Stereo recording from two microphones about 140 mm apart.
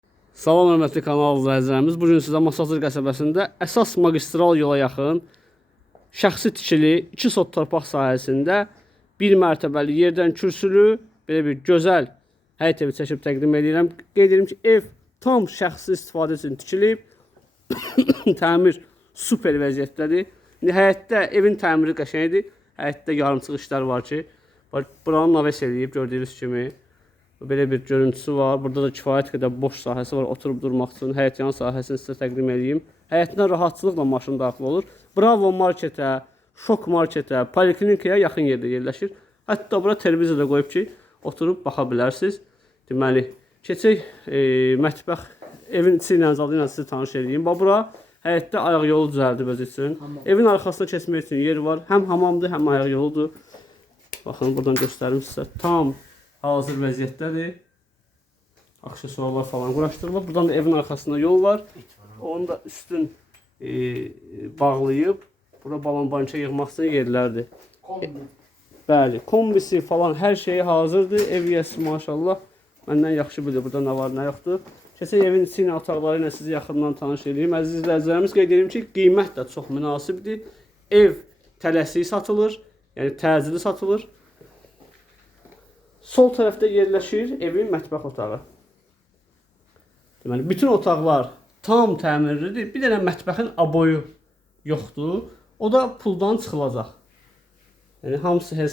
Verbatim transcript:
Salam hörmətli kanal izləyicilərimiz. Bugün sizə Masazır qəsəbəsində əsas magistral yola yaxın şəxsi tikili iki sot torpaq sahəsində bir mərtəbəli yerdən kürsülü belə bir gözəl həyət evi çəkib təqdim edirəm. Qeyd edim ki, ev tam şəxsi istifadə üçün tikilib. Təmir super vəziyyətdədir. Həyətdə evin təmiri qəşəngdir. Həyətdə yarımçıq işlər var ki, buranı naves edib gördüyünüz kimi. Belə bir görüntüsü var. Burada da kifayət qədər boş sahəsi var oturub durmaq üçün. Həyət yan sahəsini sizə təqdim edeyim. Həyətindən rahatçılıqla maşın daxil olur. Bravo marketə, Şok marketə, poliklinikaya yaxın yerdə yerləşir. Hətta bura televizor da qoyub ki, oturub baxa bilərsiniz. Deməli, keçək e, mətbəx evin içi ilə zadı ilə sizi tanış edeyim. Bax, bura həyətdə ayaq yolu düzəldib öz üçün. Evin arxasına keçmək üçün yer var. Həm hamamdır, həm ayaq yoludur. Baxın, buradan göstərim sizə. Tam hazır vəziyyətdədir. Aksesuarlar falan quraşdırılıb. Buradan da evin arxasında yol var. Onu da üstün e, bağlayıb. Bura balon banka yığmaq üçün yerlərdir. Kombi. Bəli, kombisi falan hər şeyi hazırdır. Ev yiyəsi maşallah məndən yaxşı bilir burada nə var, nə yoxdur. Keçək evin içi ilə, otaqları ilə sizi yaxından tanış edeyim. Əziz izləyicilərimiz, qeyd edim ki, qiymət də çox münasibdir. Ev tələsik satılır, yəni təcili satılır. Sol tərəfdə yerləşir evin mətbəx otağı. Deməli, bütün otaqlar tam təmirlidir. Bir dənə mətbəxin aboyu yoxdur. O da puldan çıxılacaq. Yəni, hamısı hesab.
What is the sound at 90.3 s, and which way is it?
Speech, 5° left (ahead or behind).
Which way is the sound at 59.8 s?
15° left (ahead or behind).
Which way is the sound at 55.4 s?
15° left (ahead or behind).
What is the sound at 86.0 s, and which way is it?
Speech, 10° left (ahead or behind).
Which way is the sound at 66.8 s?
20° left (ahead or behind).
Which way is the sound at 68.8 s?
25° left (ahead or behind).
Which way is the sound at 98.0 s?
Centre (ahead or behind).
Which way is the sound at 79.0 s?
Centre (ahead or behind).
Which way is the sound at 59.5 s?
25° left (ahead or behind).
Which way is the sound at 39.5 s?
10° left (ahead or behind).